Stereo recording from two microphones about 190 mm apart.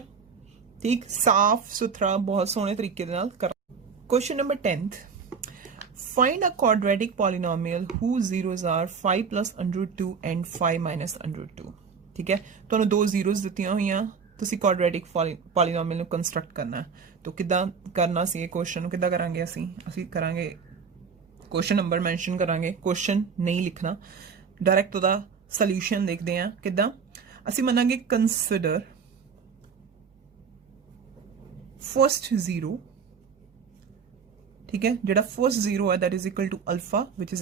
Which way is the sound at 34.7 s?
55° right (ahead or behind).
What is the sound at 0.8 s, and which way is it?
Speech, 35° right (ahead or behind).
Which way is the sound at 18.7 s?
50° right (ahead or behind).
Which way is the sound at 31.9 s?
60° right (ahead or behind).